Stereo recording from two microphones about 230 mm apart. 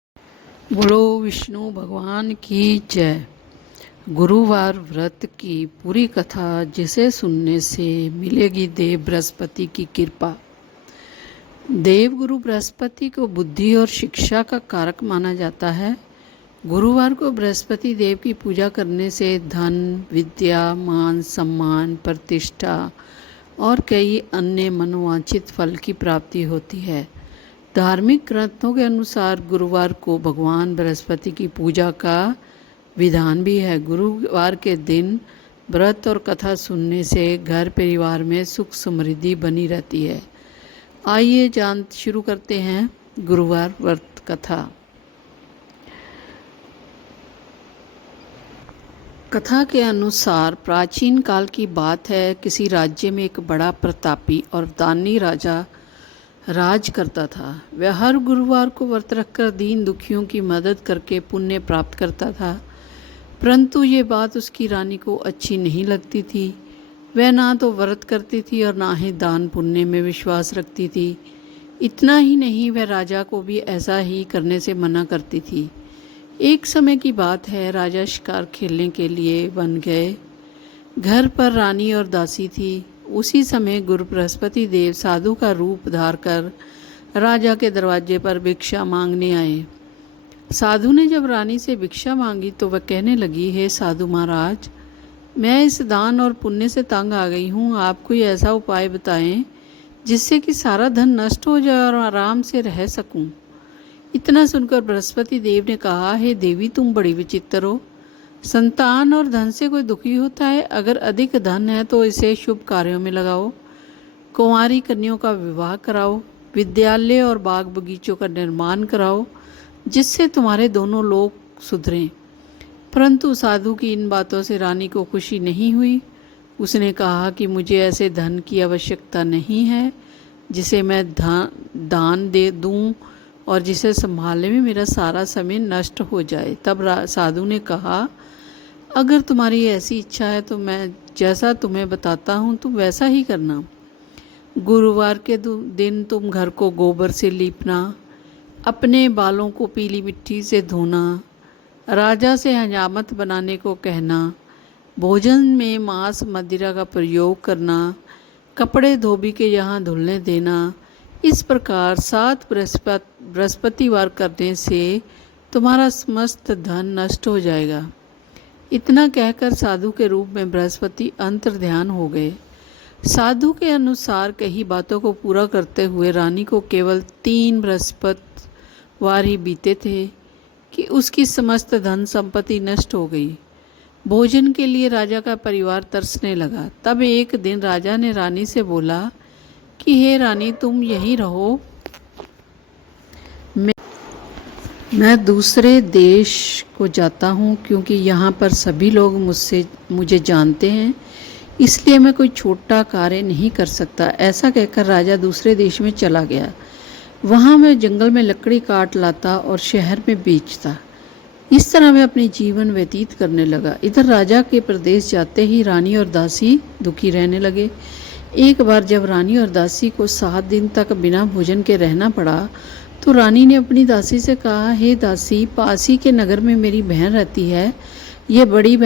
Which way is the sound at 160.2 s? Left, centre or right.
Left.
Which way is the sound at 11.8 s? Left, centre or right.
Left.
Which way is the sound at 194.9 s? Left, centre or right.
Left.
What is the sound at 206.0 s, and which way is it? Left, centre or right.
A woman's voice, left.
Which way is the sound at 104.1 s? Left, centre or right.
Left.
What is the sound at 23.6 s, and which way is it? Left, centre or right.
A woman's voice, left.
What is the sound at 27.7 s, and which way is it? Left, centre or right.
A woman's voice, left.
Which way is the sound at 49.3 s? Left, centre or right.
Left.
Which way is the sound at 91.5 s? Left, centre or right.
Left.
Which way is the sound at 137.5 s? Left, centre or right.
Left.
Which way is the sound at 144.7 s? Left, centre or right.
Left.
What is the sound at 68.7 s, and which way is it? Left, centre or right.
A woman's voice, left.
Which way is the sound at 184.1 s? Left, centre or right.
Left.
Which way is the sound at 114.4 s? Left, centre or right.
Left.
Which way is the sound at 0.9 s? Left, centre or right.
Left.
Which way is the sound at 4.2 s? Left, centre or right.
Left.